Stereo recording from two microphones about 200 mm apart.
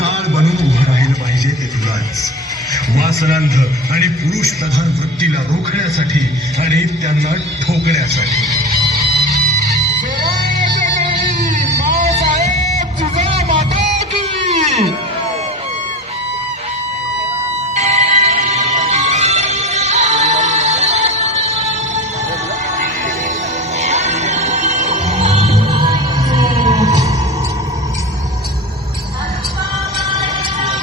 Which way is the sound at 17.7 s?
35° right (ahead or behind).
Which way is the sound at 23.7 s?
35° right (ahead or behind).